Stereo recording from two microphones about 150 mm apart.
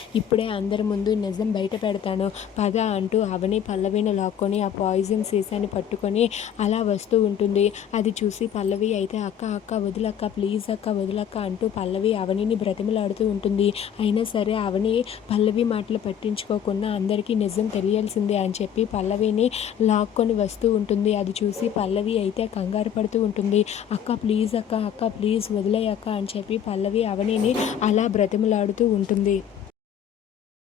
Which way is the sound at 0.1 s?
35° left (ahead or behind).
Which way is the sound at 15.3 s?
40° left (ahead or behind).